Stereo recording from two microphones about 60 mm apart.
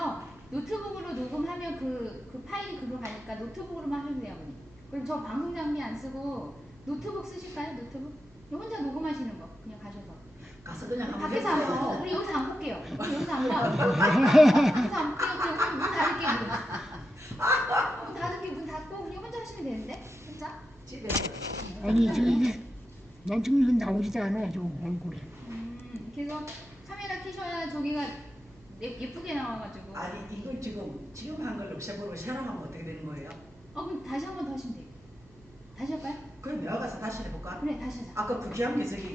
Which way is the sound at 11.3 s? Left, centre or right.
Centre.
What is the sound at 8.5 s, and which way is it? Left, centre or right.
A woman's voice, centre.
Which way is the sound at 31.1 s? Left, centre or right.
Right.